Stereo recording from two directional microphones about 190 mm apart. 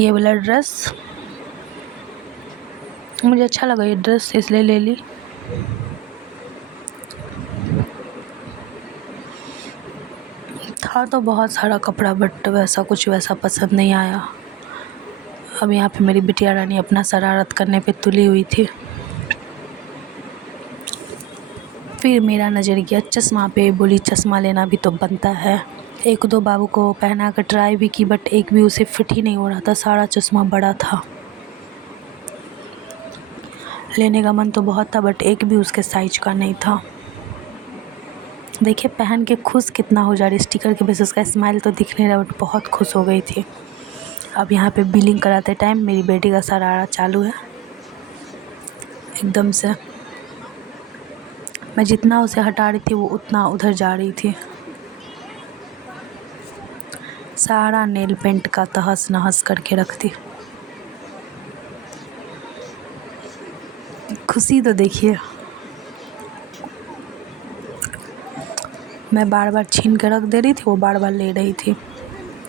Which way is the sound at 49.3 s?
45° right (ahead or behind).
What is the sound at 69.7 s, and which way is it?
Speech, 45° right (ahead or behind).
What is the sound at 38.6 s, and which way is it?
Speech, 45° right (ahead or behind).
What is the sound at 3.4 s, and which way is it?
Speech, 45° right (ahead or behind).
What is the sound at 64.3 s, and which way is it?
Speech, 45° right (ahead or behind).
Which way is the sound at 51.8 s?
45° right (ahead or behind).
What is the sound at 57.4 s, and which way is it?
Speech, 45° right (ahead or behind).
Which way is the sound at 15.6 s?
50° right (ahead or behind).